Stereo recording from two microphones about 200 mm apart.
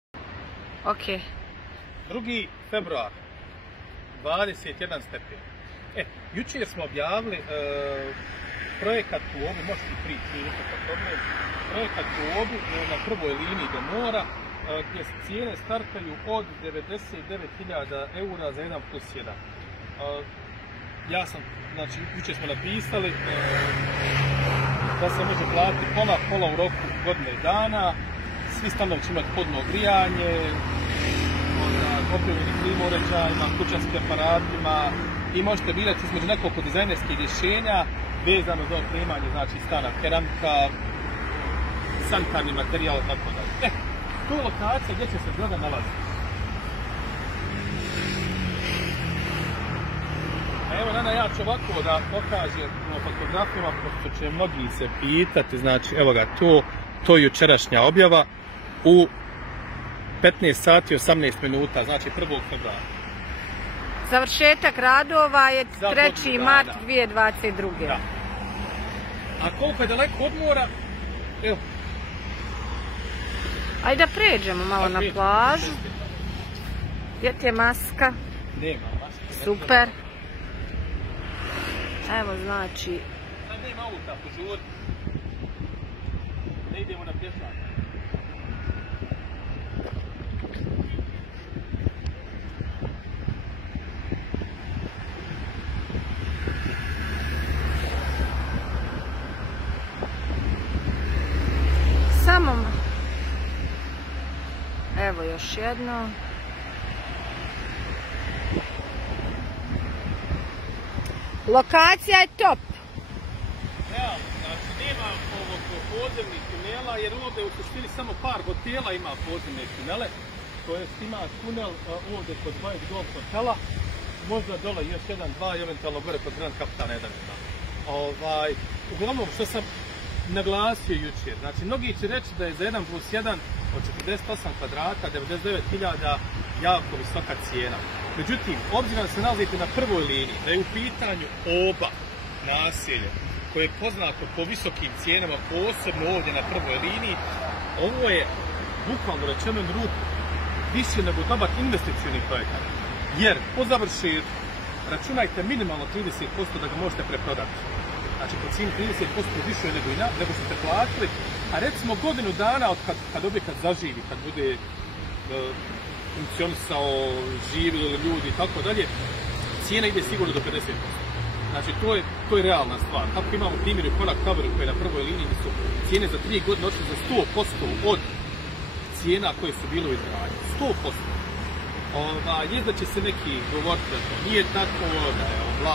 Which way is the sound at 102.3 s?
10° right (ahead or behind).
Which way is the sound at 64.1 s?
5° right (ahead or behind).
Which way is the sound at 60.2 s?
70° right (ahead or behind).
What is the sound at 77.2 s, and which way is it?
Speech, 10° right (ahead or behind).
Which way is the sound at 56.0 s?
70° right (ahead or behind).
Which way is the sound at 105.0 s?
Centre (ahead or behind).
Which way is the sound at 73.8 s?
5° right (ahead or behind).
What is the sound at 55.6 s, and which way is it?
Speech, 50° right (ahead or behind).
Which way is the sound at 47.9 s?
65° right (ahead or behind).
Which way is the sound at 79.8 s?
15° right (ahead or behind).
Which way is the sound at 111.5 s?
15° right (ahead or behind).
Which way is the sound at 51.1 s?
Centre (ahead or behind).